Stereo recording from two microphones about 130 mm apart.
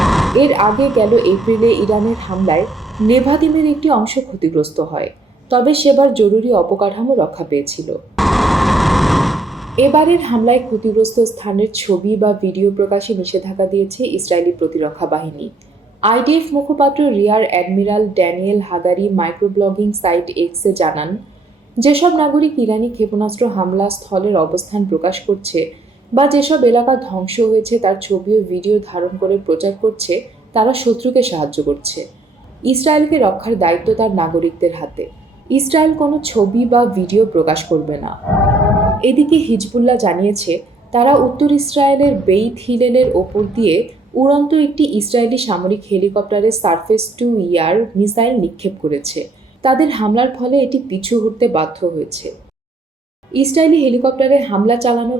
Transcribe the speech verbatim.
এর আগে গেল এপ্রিলে ইরানের হামলায় নেভাদিমের একটি অংশ ক্ষতিগ্রস্ত হয়, তবে সেবার জরুরি অবকাঠামো রক্ষা পেয়েছিল। এবারের হামলায় ক্ষতিগ্রস্ত স্থানের ছবি বা ভিডিও প্রকাশে নিষেধাজ্ঞা দিয়েছে ইসরায়েলি প্রতিরক্ষা বাহিনী। আইডিএফ মুখপাত্র rear admiral Daniel হাগারি microblogging site এক্সে জানান, যেসব নাগরিক ইরানি ক্ষেপণাস্ত্র হামলা স্থলের অবস্থান প্রকাশ করছে বা যেসব এলাকা ধ্বংস হয়েছে তার ছবি ও ভিডিও ধারণ করে প্রচার করছে, তারা শত্রুকে সাহায্য করছে। ইসরায়েলকে রক্ষার দায়িত্ব তার নাগরিকদের হাতে। ইসরায়েল কোনো ছবি বা ভিডিও প্রকাশ করবে না। এদিকে হিজবুল্লাহ জানিয়েছে, তারা উত্তর ইসরায়েলের বেইত হিলেলের ওপর দিয়ে উড়ন্ত একটি ইসরায়েলি সামরিক হেলিকপ্টারের সারফেস টু ইয়ার মিসাইল নিক্ষেপ করেছে। তাদের হামলার ফলে এটি পিছু হটতে বাধ্য হয়েছে। ইসরায়েলি হেলিকপ্টারে হামলা চালানোর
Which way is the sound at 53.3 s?
50° right (ahead or behind).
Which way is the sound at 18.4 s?
50° right (ahead or behind).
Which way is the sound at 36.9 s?
50° right (ahead or behind).